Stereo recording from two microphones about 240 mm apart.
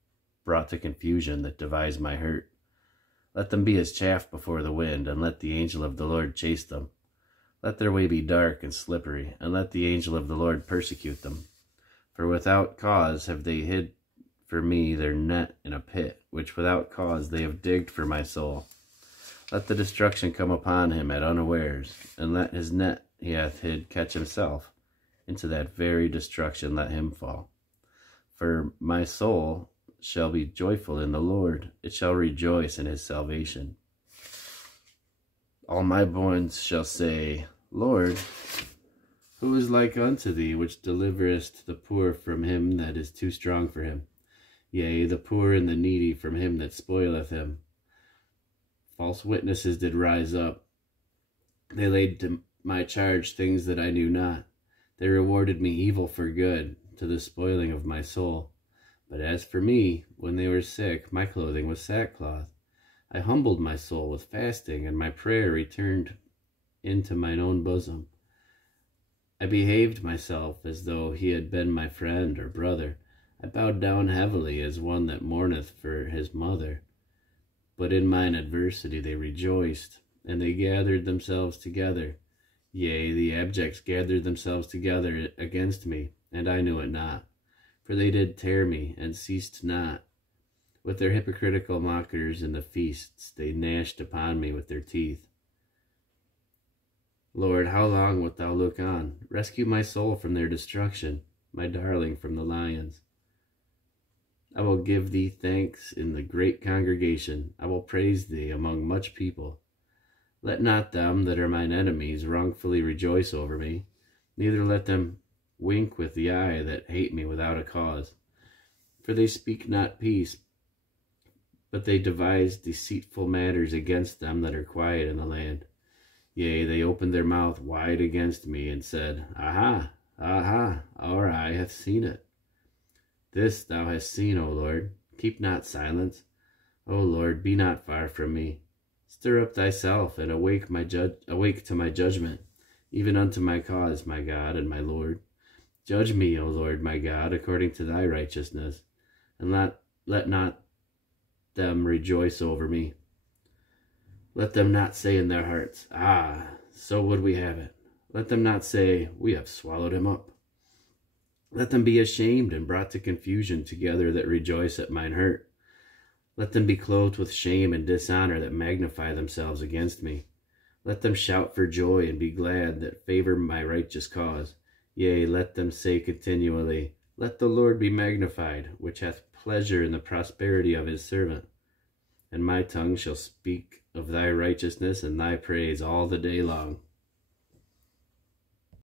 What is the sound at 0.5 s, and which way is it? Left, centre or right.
Speech, centre.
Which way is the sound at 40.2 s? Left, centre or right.
Left.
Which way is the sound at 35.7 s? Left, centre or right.
Centre.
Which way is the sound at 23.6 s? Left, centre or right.
Centre.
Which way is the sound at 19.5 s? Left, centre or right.
Centre.